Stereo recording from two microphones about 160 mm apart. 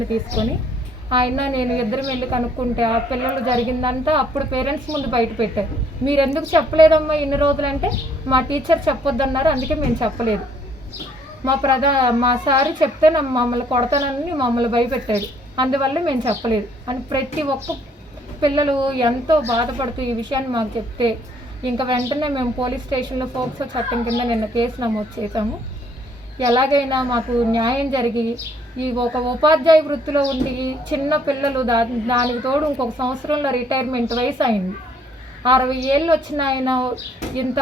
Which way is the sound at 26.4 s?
25° right (ahead or behind).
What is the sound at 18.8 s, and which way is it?
A woman's voice, 30° right (ahead or behind).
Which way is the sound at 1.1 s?
30° right (ahead or behind).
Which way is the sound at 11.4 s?
25° right (ahead or behind).